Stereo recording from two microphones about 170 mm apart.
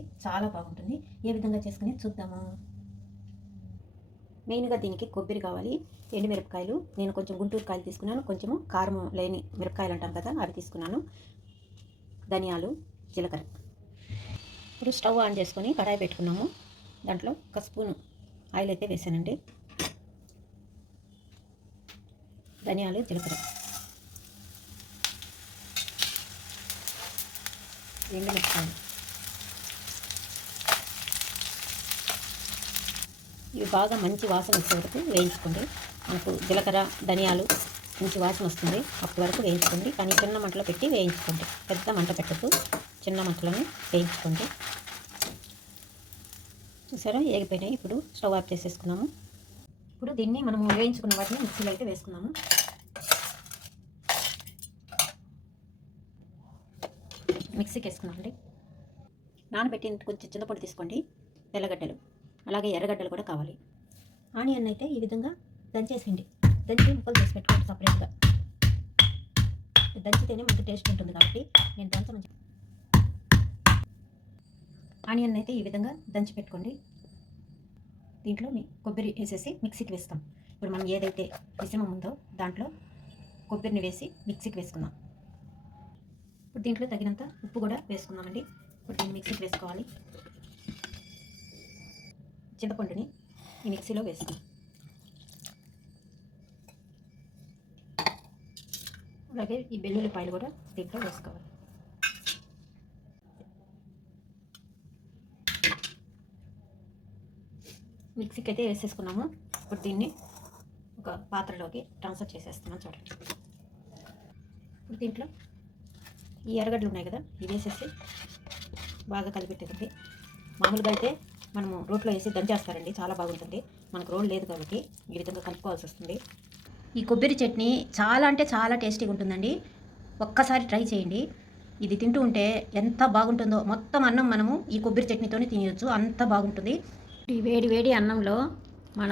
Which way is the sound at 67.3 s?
40° left (ahead or behind).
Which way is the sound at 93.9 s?
Centre (ahead or behind).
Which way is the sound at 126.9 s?
Centre (ahead or behind).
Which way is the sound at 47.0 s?
35° right (ahead or behind).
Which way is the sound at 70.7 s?
40° left (ahead or behind).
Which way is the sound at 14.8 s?
45° right (ahead or behind).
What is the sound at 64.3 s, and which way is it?
A woman's voice, 40° left (ahead or behind).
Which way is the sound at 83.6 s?
Centre (ahead or behind).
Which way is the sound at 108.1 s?
5° right (ahead or behind).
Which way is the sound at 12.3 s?
15° right (ahead or behind).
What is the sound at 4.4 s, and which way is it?
A woman's voice, 15° right (ahead or behind).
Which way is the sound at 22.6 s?
50° right (ahead or behind).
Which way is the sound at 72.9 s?
10° left (ahead or behind).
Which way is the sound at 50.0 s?
5° right (ahead or behind).